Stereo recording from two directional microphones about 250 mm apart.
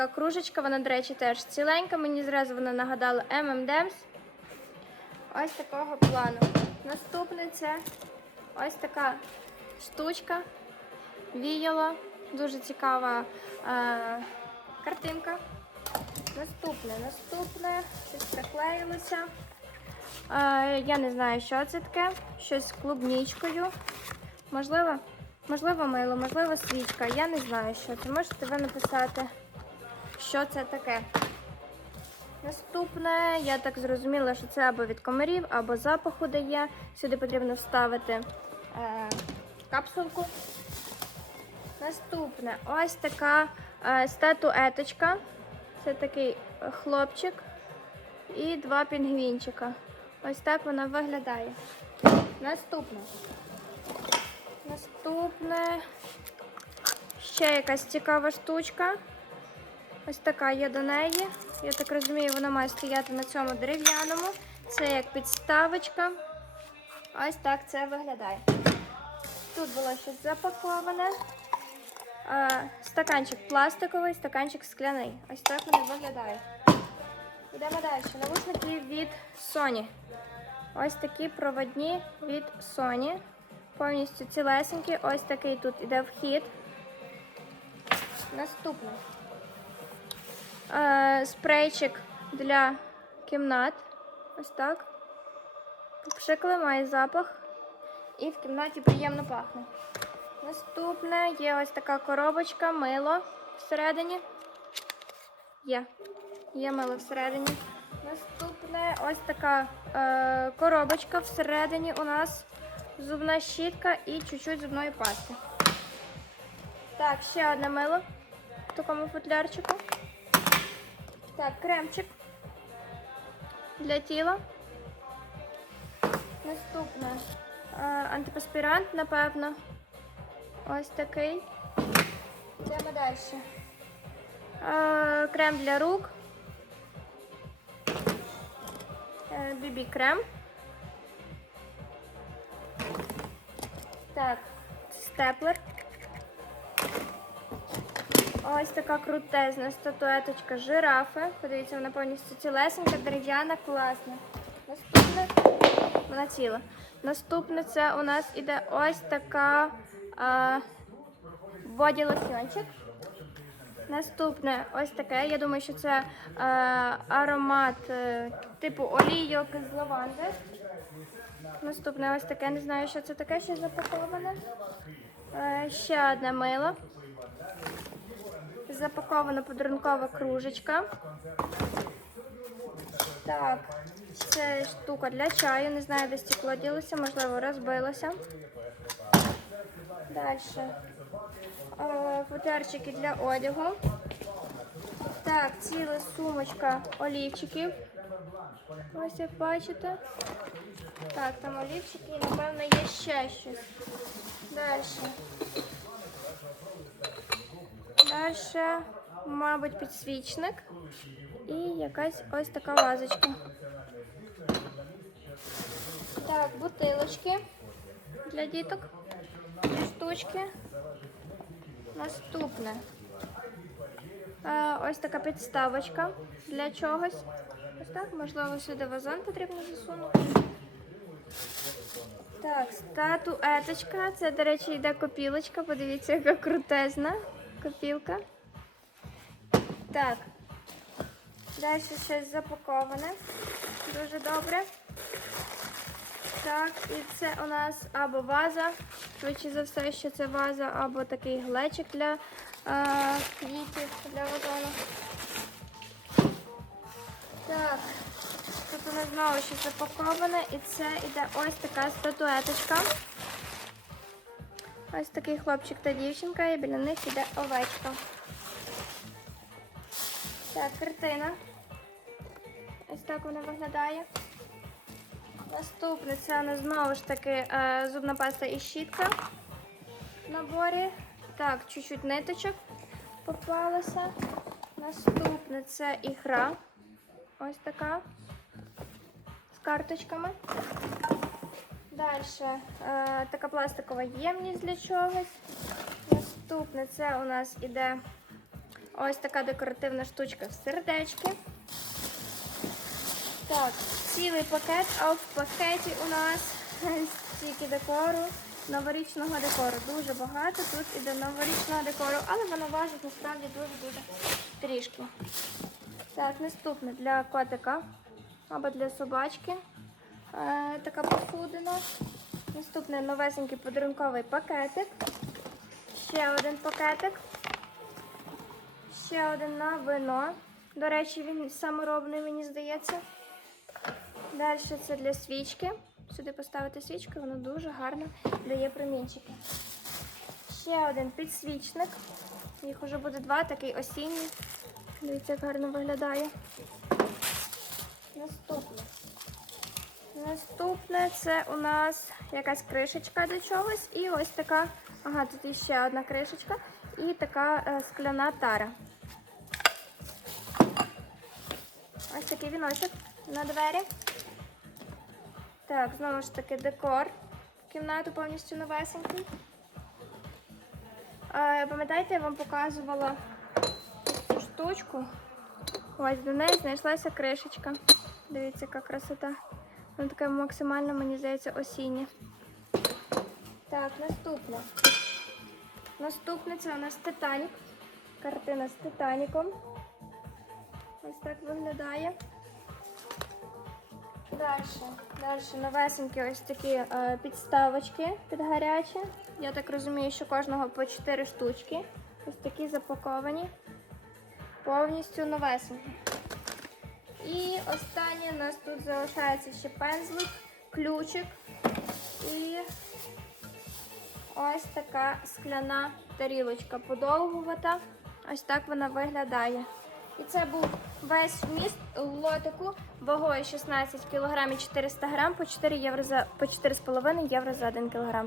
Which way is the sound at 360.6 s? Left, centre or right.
Centre.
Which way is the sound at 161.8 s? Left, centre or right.
Centre.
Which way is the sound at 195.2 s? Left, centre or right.
Centre.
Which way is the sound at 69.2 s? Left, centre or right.
Centre.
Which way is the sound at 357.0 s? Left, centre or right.
Centre.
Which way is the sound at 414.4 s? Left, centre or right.
Centre.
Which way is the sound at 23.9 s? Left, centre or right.
Centre.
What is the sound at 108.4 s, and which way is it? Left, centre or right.
A woman's voice, centre.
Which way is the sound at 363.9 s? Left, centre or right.
Centre.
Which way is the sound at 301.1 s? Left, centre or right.
Centre.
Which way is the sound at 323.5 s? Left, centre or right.
Centre.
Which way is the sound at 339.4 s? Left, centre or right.
Centre.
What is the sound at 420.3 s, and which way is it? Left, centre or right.
A woman's voice, centre.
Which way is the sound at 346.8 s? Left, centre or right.
Centre.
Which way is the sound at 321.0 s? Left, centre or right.
Centre.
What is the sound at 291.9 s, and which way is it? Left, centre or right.
A woman's voice, centre.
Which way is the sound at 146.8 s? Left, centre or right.
Centre.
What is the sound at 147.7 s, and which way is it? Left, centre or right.
Speech, centre.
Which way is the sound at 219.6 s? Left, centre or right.
Centre.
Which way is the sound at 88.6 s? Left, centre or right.
Centre.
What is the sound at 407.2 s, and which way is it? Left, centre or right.
A woman's voice, centre.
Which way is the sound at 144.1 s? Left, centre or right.
Centre.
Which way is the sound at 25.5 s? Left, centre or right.
Centre.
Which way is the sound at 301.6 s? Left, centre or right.
Centre.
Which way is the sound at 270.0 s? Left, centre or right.
Centre.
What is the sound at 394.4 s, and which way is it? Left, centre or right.
A woman's voice, centre.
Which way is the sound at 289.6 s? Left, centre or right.
Centre.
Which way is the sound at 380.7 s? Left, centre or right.
Centre.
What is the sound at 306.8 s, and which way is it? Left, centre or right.
A woman's voice, centre.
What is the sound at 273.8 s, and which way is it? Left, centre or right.
Speech, centre.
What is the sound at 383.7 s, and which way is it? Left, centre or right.
A woman's voice, centre.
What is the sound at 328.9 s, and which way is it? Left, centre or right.
Speech, centre.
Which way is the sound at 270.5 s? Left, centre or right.
Centre.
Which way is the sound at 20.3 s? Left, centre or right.
Centre.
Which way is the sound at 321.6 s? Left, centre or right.
Centre.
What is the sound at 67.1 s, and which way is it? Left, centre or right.
Speech, centre.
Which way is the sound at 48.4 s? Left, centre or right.
Centre.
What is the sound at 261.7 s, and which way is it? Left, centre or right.
Speech, centre.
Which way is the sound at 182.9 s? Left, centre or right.
Centre.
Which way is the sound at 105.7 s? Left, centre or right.
Centre.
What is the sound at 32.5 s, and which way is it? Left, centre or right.
A woman's voice, centre.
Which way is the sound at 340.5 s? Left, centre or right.
Centre.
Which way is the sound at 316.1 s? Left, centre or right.
Centre.